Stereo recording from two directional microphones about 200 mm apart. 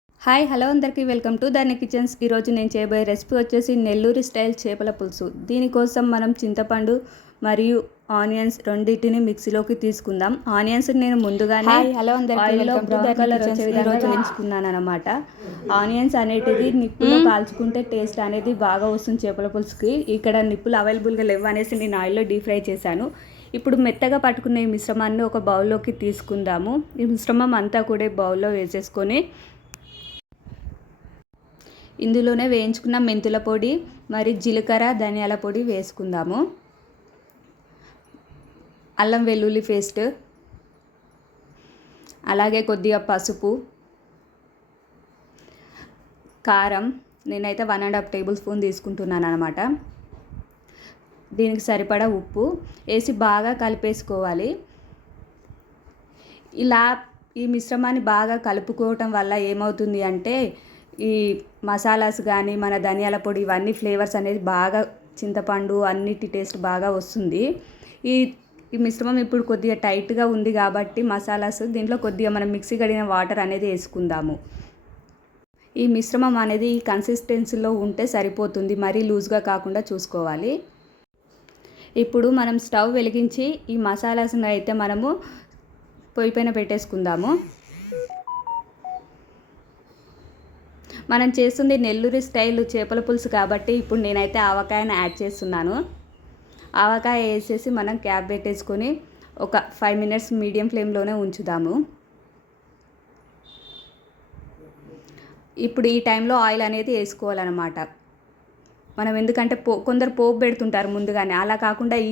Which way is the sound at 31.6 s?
20° left (ahead or behind).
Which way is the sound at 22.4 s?
25° left (ahead or behind).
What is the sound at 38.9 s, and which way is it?
A woman's voice, 20° left (ahead or behind).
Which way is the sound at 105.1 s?
20° left (ahead or behind).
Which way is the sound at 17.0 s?
10° left (ahead or behind).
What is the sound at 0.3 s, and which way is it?
A woman's voice, 40° left (ahead or behind).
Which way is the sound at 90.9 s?
20° left (ahead or behind).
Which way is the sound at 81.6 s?
25° left (ahead or behind).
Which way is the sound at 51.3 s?
20° left (ahead or behind).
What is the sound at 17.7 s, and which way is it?
A woman's voice, 30° left (ahead or behind).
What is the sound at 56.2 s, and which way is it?
A woman's voice, 20° left (ahead or behind).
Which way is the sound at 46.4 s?
20° left (ahead or behind).